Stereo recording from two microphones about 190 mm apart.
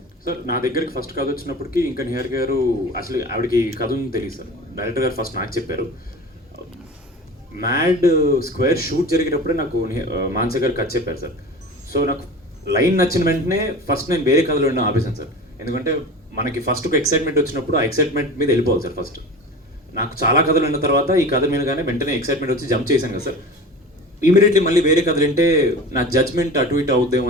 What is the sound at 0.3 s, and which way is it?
A man's voice, 50° left (ahead or behind).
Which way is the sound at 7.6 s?
50° left (ahead or behind).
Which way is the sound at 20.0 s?
50° left (ahead or behind).